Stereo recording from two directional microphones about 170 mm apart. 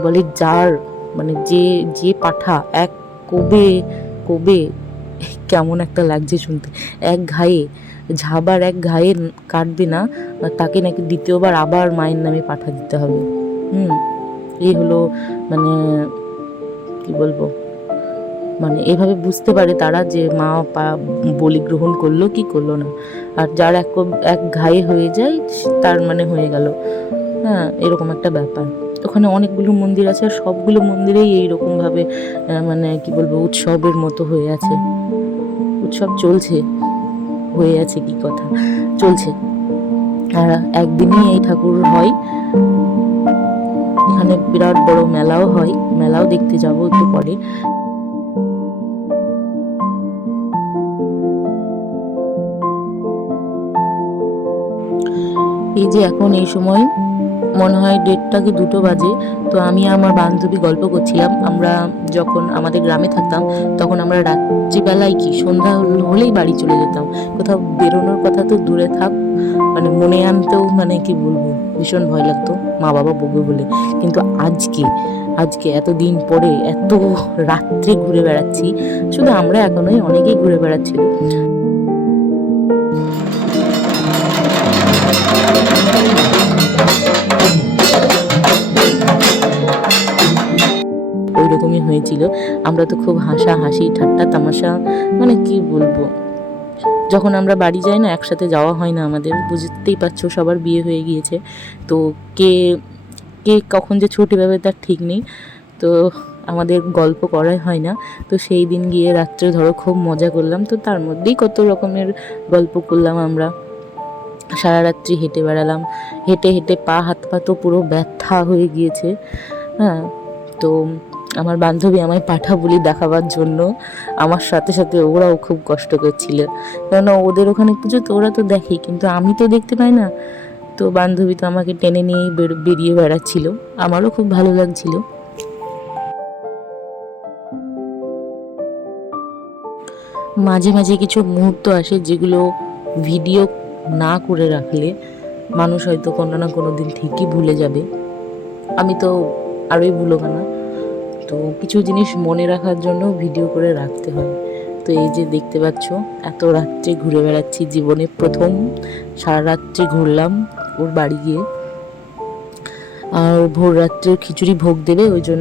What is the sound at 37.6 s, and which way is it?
Speech, 15° left (ahead or behind).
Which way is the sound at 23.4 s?
10° left (ahead or behind).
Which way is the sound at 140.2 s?
15° left (ahead or behind).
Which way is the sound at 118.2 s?
15° left (ahead or behind).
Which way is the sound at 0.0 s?
10° left (ahead or behind).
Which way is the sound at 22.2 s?
25° left (ahead or behind).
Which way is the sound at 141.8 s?
25° left (ahead or behind).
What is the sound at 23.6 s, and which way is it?
Speech, 10° left (ahead or behind).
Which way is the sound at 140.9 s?
35° left (ahead or behind).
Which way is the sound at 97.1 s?
Centre (ahead or behind).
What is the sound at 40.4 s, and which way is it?
Speech, 10° left (ahead or behind).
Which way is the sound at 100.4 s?
5° left (ahead or behind).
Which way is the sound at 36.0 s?
10° left (ahead or behind).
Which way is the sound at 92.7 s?
Centre (ahead or behind).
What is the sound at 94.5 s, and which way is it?
Speech, 10° left (ahead or behind).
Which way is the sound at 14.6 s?
10° left (ahead or behind).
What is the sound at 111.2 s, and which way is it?
Speech, 25° left (ahead or behind).